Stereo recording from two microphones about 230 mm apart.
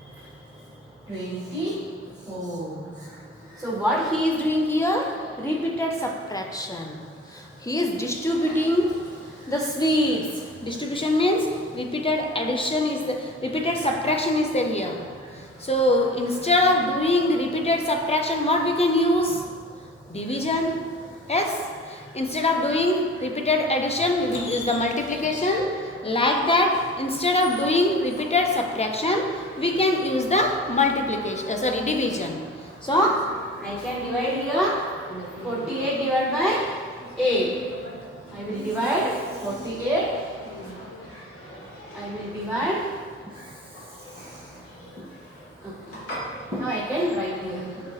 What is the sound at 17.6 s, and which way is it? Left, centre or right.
A woman's voice, left.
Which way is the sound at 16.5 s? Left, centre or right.
Left.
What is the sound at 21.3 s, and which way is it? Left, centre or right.
A woman's voice, left.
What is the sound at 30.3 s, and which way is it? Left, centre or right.
A woman's voice, left.